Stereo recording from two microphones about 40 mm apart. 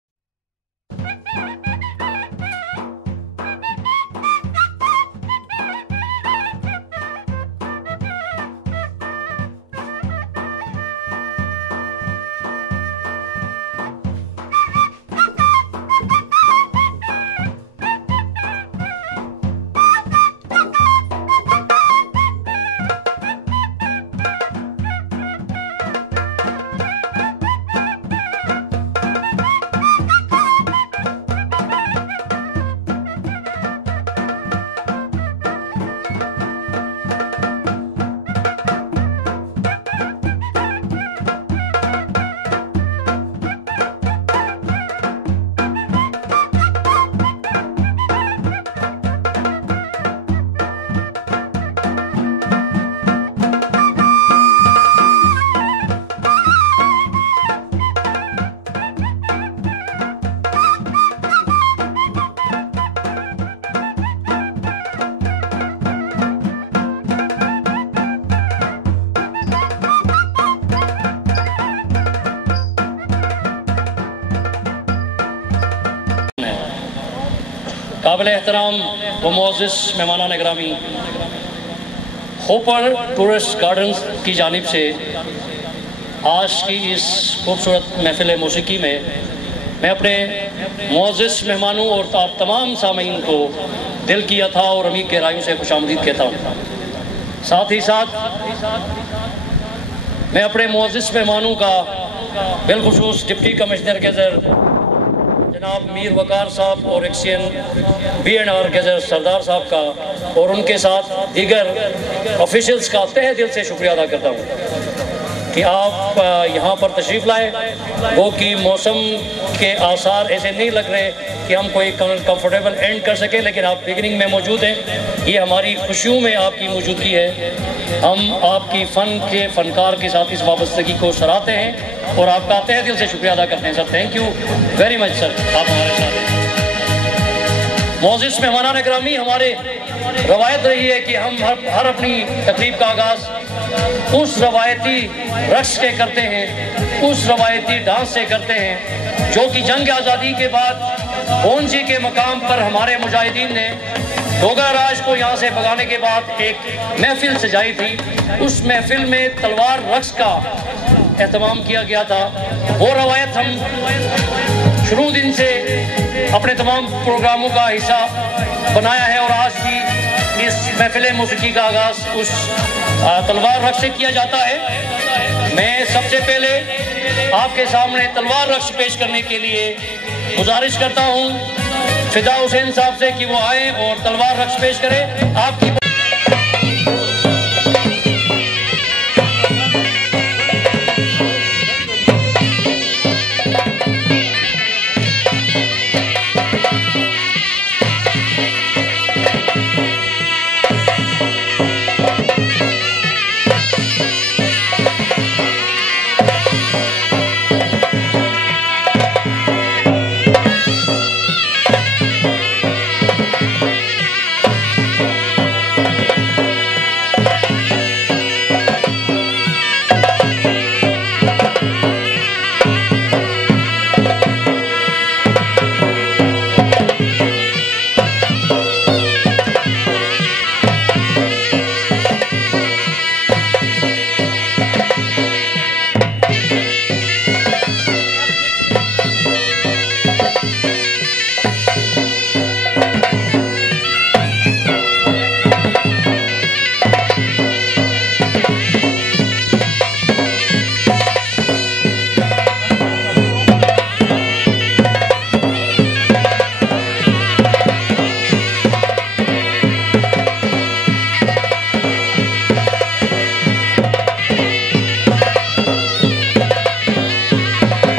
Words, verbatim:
काबिल एहतराम व मुअज़्ज़िज़ मेहमानान गिरामी, होपर टूरिस्ट गार्डन्स की जानिब से आज की इस खूबसूरत महफिल मौसीकी में मैं अपने मुअज़्ज़िज़ मेहमानों और तमाम सामीन को दिल की अथा और अमीर गहराइयों से खुशामदीद कहता हूँ। साथ ही साथ मैं अपने मुअज़्ज़िज़ मेहमानों का बिलखुसूस डिप्टी कमिश्नर गेज़र जनाब मीर वकार साहब और एक्सियन बी एंड आर गेज़र सरदार साहब का और उनके साथ दीगर ऑफिशियल्स का तहे दिल से शुक्रिया अदा करता हूँ कि आप यहाँ पर तशरीफ़ लाए। वो कि मौसम के आसार ऐसे नहीं लग रहे कि हम कोई कंफर्टेबल एंड कर सकें, लेकिन आप बिगिनिंग में मौजूद हैं। ये हमारी खुशियों में आपकी मौजूदगी है। हम आपकी फ़न के फ़नकार के साथ इस वाबस्तगी को सराहते हैं और आपका तहे दिल से शुक्रिया अदा करते हैं sir. Thank you very much sir, आप हमारे साथ हैं। मुअज़्ज़िज़ मेहमानान गिरामी, हमारे रवायत रही है कि हम हर, हर अपनी तकरीब का आगाज़ उस रवायती रक्स से करते हैं, उस रवायती डांस से करते हैं जो कि जंग आज़ादी के बाद ओंजी के मकाम पर हमारे मुजाहिदीन ने डोगरा राज को यहाँ से भगाने के बाद एक महफिल सजाई थी। उस महफिल में तलवार रक्स का एहतमाम किया गया था। वो रवायत हम शुरू दिन से अपने तमाम प्रोग्रामों का हिस्सा बनाया है और आज भी इस महफिल मौसीकी का आगाज़ उस तलवार रक्स से किया जाता है। मैं सबसे पहले आपके सामने तलवार रक्स पेश करने के लिए गुजारिश करता हूँ फिदा हुसैन साहब से कि वो आए और तलवार रक्स पेश करें। आपकी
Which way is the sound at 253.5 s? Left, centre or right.
Centre.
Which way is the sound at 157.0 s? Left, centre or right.
Left.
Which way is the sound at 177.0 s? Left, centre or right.
Left.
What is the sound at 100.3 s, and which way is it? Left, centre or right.
A man's voice, left.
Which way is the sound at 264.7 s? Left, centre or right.
Left.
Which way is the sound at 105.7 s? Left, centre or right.
Centre.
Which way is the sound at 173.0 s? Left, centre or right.
Left.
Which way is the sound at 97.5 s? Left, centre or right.
Left.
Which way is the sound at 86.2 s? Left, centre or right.
Left.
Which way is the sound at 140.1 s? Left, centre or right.
Left.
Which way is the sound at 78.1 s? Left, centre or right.
Left.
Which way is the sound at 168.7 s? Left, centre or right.
Left.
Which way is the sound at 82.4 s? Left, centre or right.
Left.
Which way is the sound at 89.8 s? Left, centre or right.
Left.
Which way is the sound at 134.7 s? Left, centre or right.
Left.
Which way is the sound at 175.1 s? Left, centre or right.
Left.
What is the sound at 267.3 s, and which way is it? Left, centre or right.
Music, left.